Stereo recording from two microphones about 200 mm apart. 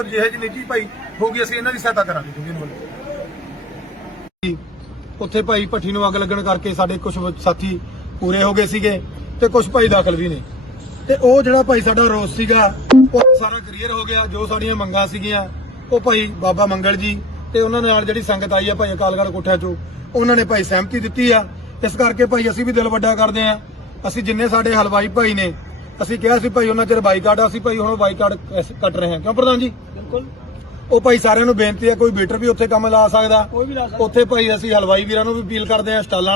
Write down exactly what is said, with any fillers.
ਜਿਹੇ ਜਿਹੇ ਨਿੱਜੀ ਭਾਈ ਹੋਊਗੀ ਅਸੀਂ ਇਹਨਾਂ ਦੀ ਸਹਾਇਤਾ ਕਰਾਂਗੇ ਯੂਨੀਅਨ ਵੱਲੋਂ। ਉੱਥੇ ਭਾਈ ਭੱਠੀ ਨੂੰ ਅੱਗ ਲੱਗਣ ਕਰਕੇ ਸਾਡੇ ਕੁਝ ਸਾਥੀ ਪੂਰੇ ਹੋ ਗਏ ਸੀਗੇ ਤੇ ਕੁਝ ਭਾਈ ਦਾਖਲ ਵੀ ਨੇ ਤੇ ਉਹ ਜਿਹੜਾ ਭਾਈ ਸਾਡਾ ਰੋਸ ਸੀਗਾ ਉਹ ਸਾਰਾ ਕਲੀਅਰ ਹੋ ਗਿਆ। ਜੋ ਸਾਡੀਆਂ ਮੰਗਾਂ ਸੀਗੀਆਂ ਉਹ ਭਾਈ ਬਾਬਾ ਮੰਗਲ ਜੀ ਤੇ ਉਹਨਾਂ ਨਾਲ ਜਿਹੜੀ ਸੰਗਤ ਆਈ ਆ ਭਾਈ ਅਕਾਲਗੜ੍ਹ ਕੋਠਿਆਂ ਚੋਂ ਉਹਨਾਂ ਨੇ ਭਾਈ ਸਹਿਮਤੀ ਦਿੱਤੀ ਆ। ਇਸ ਕਰਕੇ ਭਾਈ ਅਸੀਂ ਵੀ ਦਿਲ ਵੱਡਾ ਕਰਦੇ ਆ। ਅਸੀਂ ਜਿੰਨੇ ਸਾਡੇ ਹਲਵਾਈ ਭਾਈ ਨੇ ਅਸੀਂ ਕਿਹਾ ਸੀ ਭਾਈ ਉਹਨਾਂ ਚਿਰ ਬਾਈਕਾਟ ਆ, ਅਸੀਂ ਭਾਈ ਹੁਣ ਬਾਈਕਾਟ ਕੱਟ ਰਹੇ ਹਾਂ। ਕਿਉਂ ਪ੍ਰਧਾਨ ਜੀ? ਬਿਲਕੁਲ। ਉਹ ਭਾਈ ਸਾਰਿਆਂ ਨੂੰ ਬੇਨਤੀ ਹੈ ਕੋਈ ਵੇਟਰ ਵੀ ਉੱਥੇ ਕੰਮ ਲਾ ਸਕਦਾ, ਉੱਥੇ ਭਾਈ ਅਸੀਂ ਹਲਵਾਈ ਵੀਰਾਂ ਨੂੰ ਵੀ ਅਪੀਲ ਕਰਦੇ ਆ, ਸਟਾਲਾਂ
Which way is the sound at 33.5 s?
55° left (ahead or behind).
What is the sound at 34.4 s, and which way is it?
A man's voice, 35° left (ahead or behind).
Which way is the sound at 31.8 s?
30° left (ahead or behind).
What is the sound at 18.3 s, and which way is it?
A man's voice, 30° left (ahead or behind).